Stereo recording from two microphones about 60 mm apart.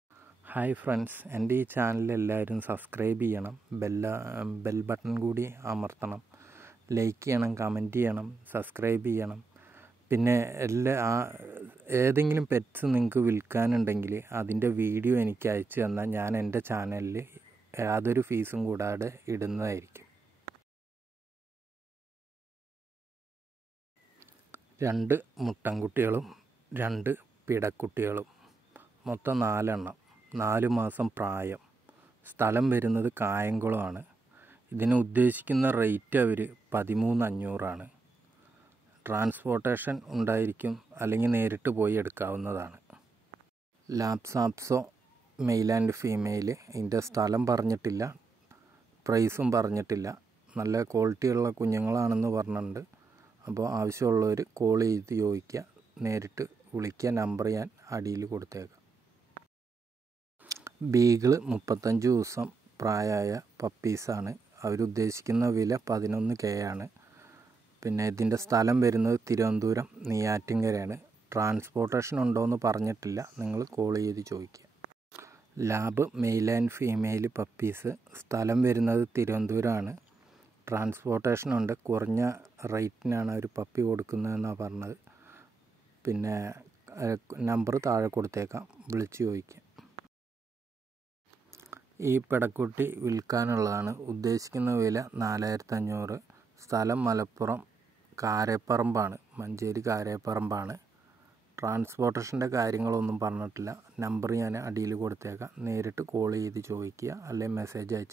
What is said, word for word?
Hi friends, എൻ്റെ ഈ channel എല്ലാവരും സബ്സ്ക്രൈബ് ചെയ്യണം, ബെല്ല ബെൽ ബട്ടൺ കൂടി അമർത്തണം, ലൈക്ക് ചെയ്യണം, കമൻറ്റ് ചെയ്യണം, സബ്സ്ക്രൈബ് ചെയ്യണം. പിന്നെ എല്ലാ ഏതെങ്കിലും പെറ്റ്സ് നിങ്ങൾക്ക് വിൽക്കാനുണ്ടെങ്കിൽ അതിൻ്റെ വീഡിയോ എനിക്ക് അയച്ചു തന്നാൽ ഞാൻ എൻ്റെ ചാനലിൽ യാതൊരു ഫീസും കൂടാതെ ഇടുന്നതായിരിക്കും. രണ്ട് മുട്ടൻകുട്ടികളും രണ്ട് പിടക്കുട്ടികളും, മൊത്തം നാലെണ്ണം, നാല് മാസം പ്രായം. സ്ഥലം വരുന്നത് കായംകുളമാണ്. ഇതിന് ഉദ്ദേശിക്കുന്ന റേറ്റ് അവർ പതിമൂന്ന് അഞ്ഞൂറാണ്. ട്രാൻസ്പോർട്ടേഷൻ ഉണ്ടായിരിക്കും, അല്ലെങ്കിൽ നേരിട്ട് പോയി എടുക്കാവുന്നതാണ്. ലാപ്സാപ്സോ മെയിൽ ആൻഡ് ഫീമെയിൽ. ഇതിൻ്റെ സ്ഥലം പറഞ്ഞിട്ടില്ല, പ്രൈസും പറഞ്ഞിട്ടില്ല. നല്ല ക്വാളിറ്റിയുള്ള കുഞ്ഞുങ്ങളാണെന്ന് പറഞ്ഞിട്ടുണ്ട്. അപ്പോൾ ആവശ്യമുള്ളവർ കോൾ ചെയ്ത് ചോദിക്കുക, നേരിട്ട് വിളിക്കുക. നമ്പർ ഞാൻ അടിയിൽ കൊടുത്തേക്കാം. ബീഗിൾ മുപ്പത്തഞ്ച് ദിവസം പ്രായമായ പപ്പീസാണ്. അവരുദ്ദേശിക്കുന്ന വില പതിനൊന്ന് കെ ആണ്. പിന്നെ ഇതിൻ്റെ സ്ഥലം വരുന്നത് തിരുവനന്തപുരം നെയ്യാറ്റിൻകരയാണ്. ട്രാൻസ്പോർട്ടേഷൻ ഉണ്ടോയെന്ന് പറഞ്ഞിട്ടില്ല, നിങ്ങൾ കോൾ ചെയ്ത് ചോദിക്കുക. Lab male and female puppies. സ്ഥലം വരുന്നത് തിരുവനന്തപുരമാണ്. ട്രാൻസ്പോർട്ടേഷൻ ഉണ്ട്. കുറഞ്ഞ റേറ്റിനാണ് ഒരു പപ്പി കൊടുക്കുന്നതെന്നാണ് പറഞ്ഞത്. പിന്നെ നമ്പർ താഴെ കൊടുത്തേക്കാം, വിളിച്ച് ചോദിക്കാം. ഈ പിടക്കുട്ടി വിൽക്കാനുള്ളതാണ്. ഉദ്ദേശിക്കുന്ന വില നാലായിരത്തി അഞ്ഞൂറ്. സ്ഥലം മലപ്പുറം കാരേപ്പറമ്പാണ്, മഞ്ചേരി കാരേപ്പറമ്പാണ്. ട്രാൻസ്പോർട്ടേഷൻ്റെ കാര്യങ്ങളൊന്നും പറഞ്ഞിട്ടില്ല. നമ്പർ ഞാൻ അടിയിൽ കൊടുത്തേക്കാം, നേരിട്ട് കോൾ ചെയ്ത് ചോദിക്കുക, അല്ലെങ്കിൽ മെസ്സേജ് അയച്ചു.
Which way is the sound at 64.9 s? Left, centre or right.
Right.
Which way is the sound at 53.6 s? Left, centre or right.
Right.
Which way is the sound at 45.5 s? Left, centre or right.
Right.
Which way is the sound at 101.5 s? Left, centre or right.
Right.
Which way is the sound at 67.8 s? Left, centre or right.
Right.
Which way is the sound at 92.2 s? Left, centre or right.
Right.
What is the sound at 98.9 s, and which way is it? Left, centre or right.
Speech, right.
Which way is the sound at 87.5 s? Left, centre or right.
Right.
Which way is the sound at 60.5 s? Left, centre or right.
Right.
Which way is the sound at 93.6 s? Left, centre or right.
Right.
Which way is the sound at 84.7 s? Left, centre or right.
Right.